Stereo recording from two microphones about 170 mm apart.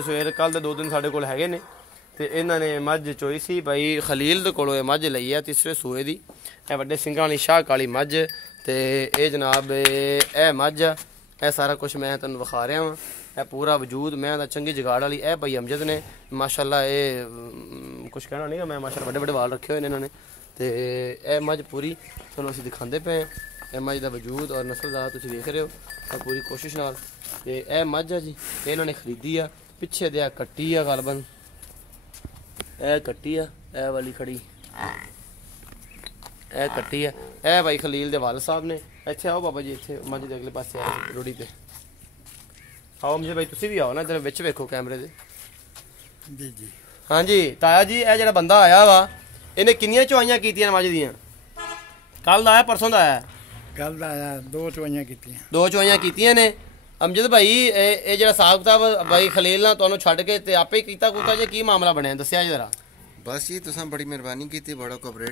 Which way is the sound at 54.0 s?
10° right (ahead or behind).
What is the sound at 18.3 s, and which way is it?
Speech, centre (ahead or behind).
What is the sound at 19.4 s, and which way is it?
Speech, 20° left (ahead or behind).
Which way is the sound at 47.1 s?
20° left (ahead or behind).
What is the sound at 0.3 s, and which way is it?
Speech, centre (ahead or behind).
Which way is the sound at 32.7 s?
30° left (ahead or behind).